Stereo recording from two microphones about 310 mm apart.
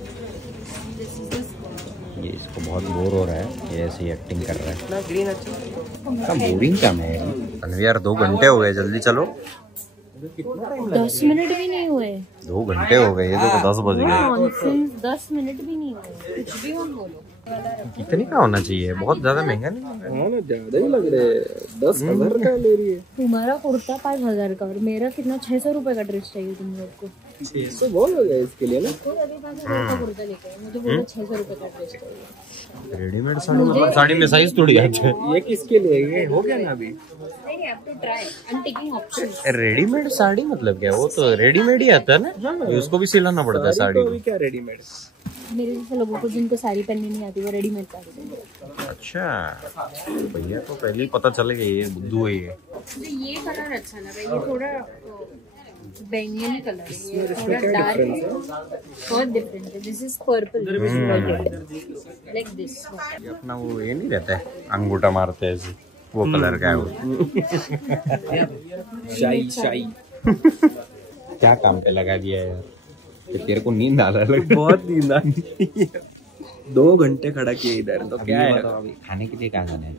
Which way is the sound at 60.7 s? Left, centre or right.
Centre.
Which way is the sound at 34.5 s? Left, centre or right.
Centre.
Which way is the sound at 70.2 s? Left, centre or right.
Centre.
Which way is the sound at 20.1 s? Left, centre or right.
Right.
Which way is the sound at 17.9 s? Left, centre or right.
Centre.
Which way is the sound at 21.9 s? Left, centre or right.
Centre.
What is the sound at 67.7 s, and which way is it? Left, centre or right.
Speech, right.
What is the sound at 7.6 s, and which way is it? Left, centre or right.
Speech, centre.